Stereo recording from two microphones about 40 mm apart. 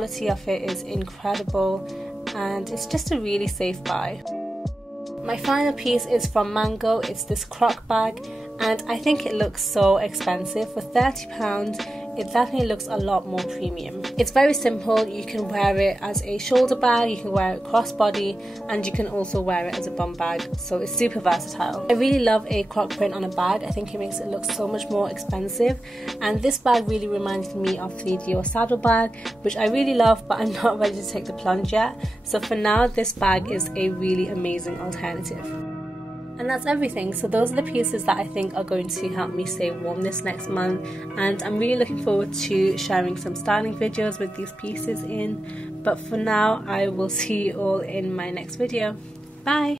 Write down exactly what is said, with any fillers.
The quality of it is incredible and it's just a really safe buy. My final piece is from Mango. It's this croc bag and I think it looks so expensive. For thirty pounds it definitely looks a lot more premium. It's very simple. You can wear it as a shoulder bag, you can wear it crossbody, and you can also wear it as a bum bag, so it's super versatile. I really love a croc print on a bag. I think it makes it look so much more expensive, and this bag really reminded me of the Dior saddle bag, which I really love, but I'm not ready to take the plunge yet. So for now, this bag is a really amazing alternative. And that's everything. So those are the pieces that I think are going to help me stay warm this next month, and I'm really looking forward to sharing some styling videos with these pieces in. But for now, I will see you all in my next video. Bye!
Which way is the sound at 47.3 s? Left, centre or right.
Left.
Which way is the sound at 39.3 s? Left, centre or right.
Centre.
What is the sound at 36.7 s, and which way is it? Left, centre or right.
A woman's voice, right.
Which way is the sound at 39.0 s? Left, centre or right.
Centre.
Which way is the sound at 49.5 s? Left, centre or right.
Centre.